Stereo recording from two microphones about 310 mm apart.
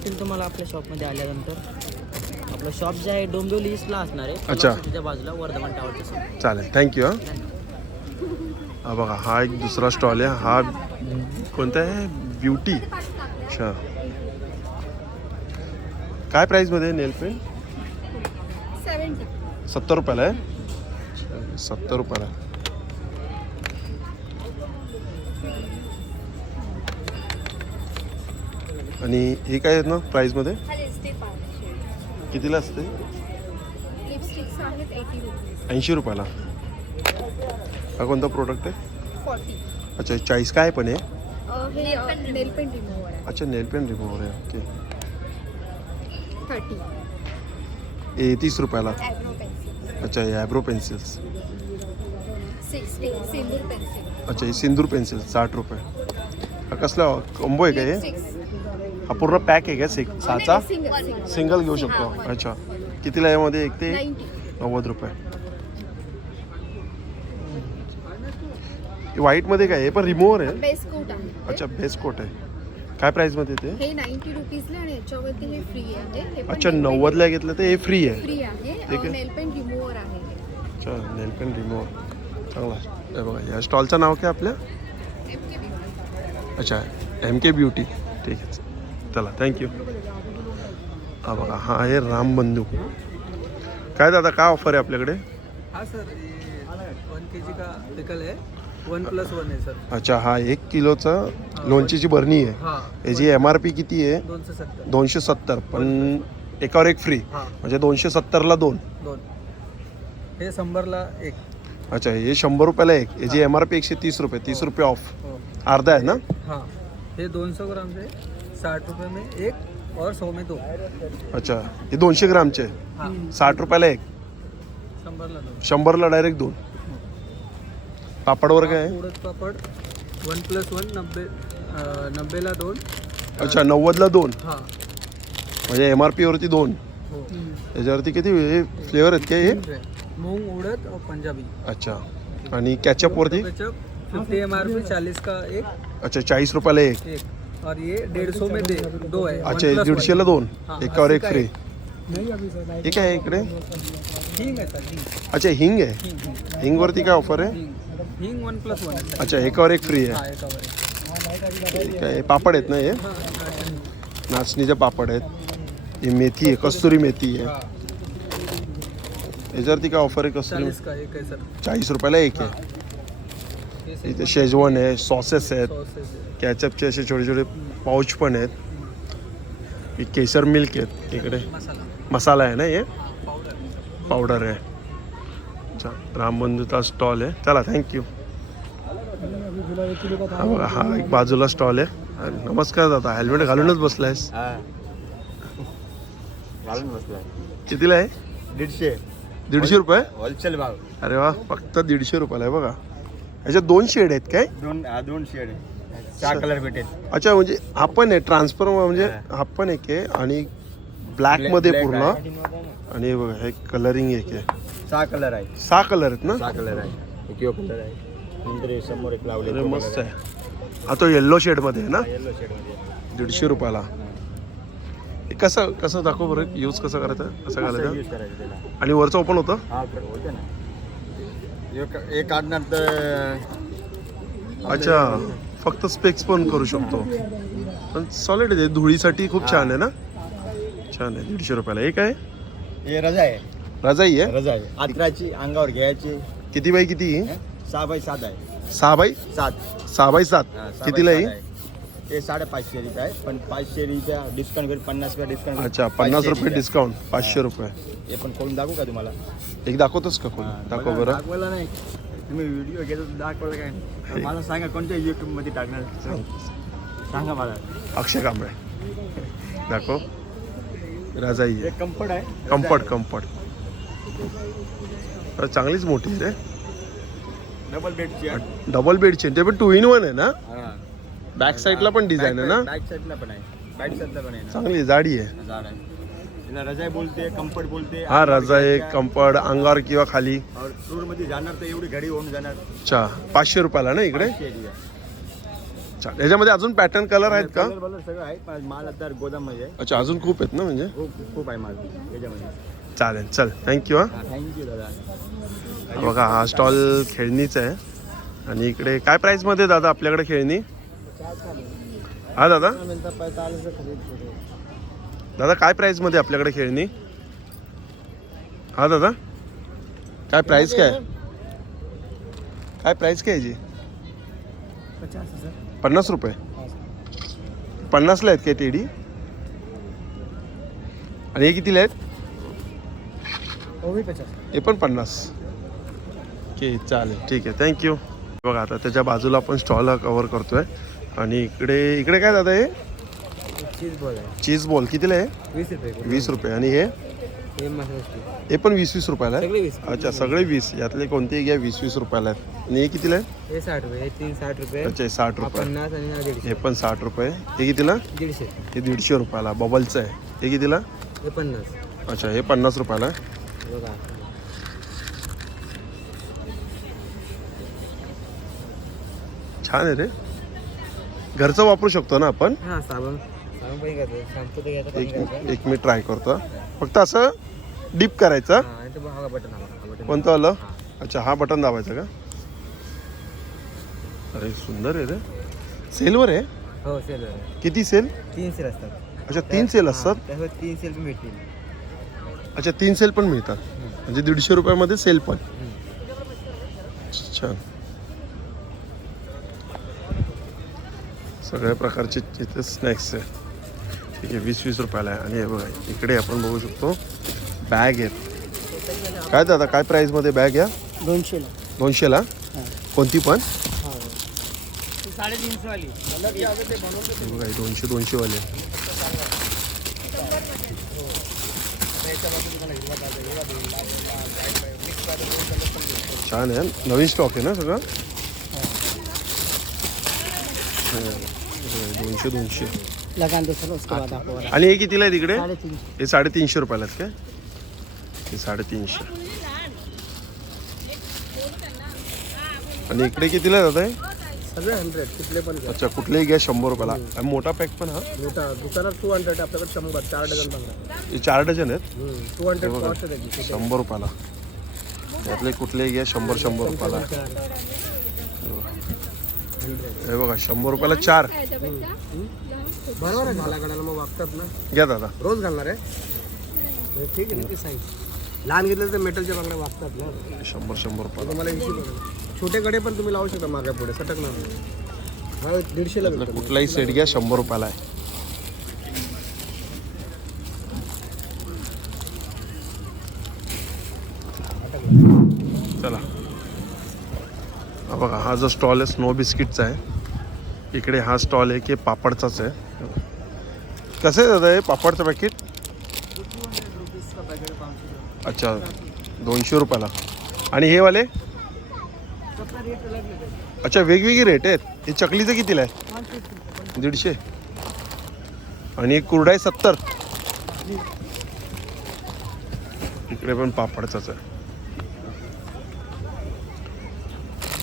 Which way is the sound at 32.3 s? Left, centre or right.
Centre.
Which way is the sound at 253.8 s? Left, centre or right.
Centre.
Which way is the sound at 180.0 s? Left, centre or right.
Centre.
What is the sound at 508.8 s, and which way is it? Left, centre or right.
Speech, centre.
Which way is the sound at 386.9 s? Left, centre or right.
Centre.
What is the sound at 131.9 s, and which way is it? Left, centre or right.
Speech, centre.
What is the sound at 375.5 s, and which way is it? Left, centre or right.
A man's voice, centre.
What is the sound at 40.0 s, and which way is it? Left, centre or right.
A man's voice, centre.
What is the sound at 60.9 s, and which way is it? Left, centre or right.
Speech, left.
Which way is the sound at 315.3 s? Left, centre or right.
Centre.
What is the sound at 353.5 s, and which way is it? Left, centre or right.
Speech, centre.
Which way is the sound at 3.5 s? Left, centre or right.
Centre.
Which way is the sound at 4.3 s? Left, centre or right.
Centre.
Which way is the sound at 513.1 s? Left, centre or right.
Centre.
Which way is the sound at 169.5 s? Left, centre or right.
Centre.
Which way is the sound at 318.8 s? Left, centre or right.
Centre.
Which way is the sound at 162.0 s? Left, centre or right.
Centre.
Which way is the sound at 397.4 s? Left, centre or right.
Centre.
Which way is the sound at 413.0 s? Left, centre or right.
Centre.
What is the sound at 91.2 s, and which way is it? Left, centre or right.
Speech, centre.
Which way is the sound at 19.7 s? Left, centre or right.
Centre.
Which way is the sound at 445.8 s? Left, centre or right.
Centre.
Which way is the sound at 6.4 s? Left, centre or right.
Centre.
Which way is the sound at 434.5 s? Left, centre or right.
Centre.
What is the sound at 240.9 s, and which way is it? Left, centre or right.
A man's voice, centre.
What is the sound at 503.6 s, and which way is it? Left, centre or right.
Speech, centre.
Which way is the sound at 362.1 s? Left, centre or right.
Centre.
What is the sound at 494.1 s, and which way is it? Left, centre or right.
Speech, centre.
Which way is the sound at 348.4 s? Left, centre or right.
Centre.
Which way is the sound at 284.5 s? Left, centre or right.
Centre.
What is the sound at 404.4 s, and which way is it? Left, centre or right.
Speech, centre.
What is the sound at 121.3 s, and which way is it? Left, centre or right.
Speech, centre.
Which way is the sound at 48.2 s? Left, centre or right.
Centre.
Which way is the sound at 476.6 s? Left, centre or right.
Centre.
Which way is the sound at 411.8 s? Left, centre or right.
Centre.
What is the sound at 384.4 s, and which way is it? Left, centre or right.
Speech, centre.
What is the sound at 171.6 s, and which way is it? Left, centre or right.
Speech, centre.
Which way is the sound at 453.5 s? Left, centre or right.
Centre.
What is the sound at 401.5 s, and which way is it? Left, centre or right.
Speech, centre.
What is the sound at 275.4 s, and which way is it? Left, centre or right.
A man's voice, centre.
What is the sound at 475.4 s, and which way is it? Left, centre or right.
Speech, centre.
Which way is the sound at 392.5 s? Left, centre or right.
Centre.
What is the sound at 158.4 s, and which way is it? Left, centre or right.
Speech, centre.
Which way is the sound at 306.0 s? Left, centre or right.
Centre.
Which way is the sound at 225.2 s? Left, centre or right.
Centre.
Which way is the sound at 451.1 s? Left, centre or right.
Centre.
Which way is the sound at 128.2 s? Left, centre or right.
Centre.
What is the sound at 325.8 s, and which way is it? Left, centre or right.
Speech, centre.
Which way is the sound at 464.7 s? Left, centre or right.
Centre.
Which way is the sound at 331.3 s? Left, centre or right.
Centre.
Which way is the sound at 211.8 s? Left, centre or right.
Centre.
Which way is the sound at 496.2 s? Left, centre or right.
Centre.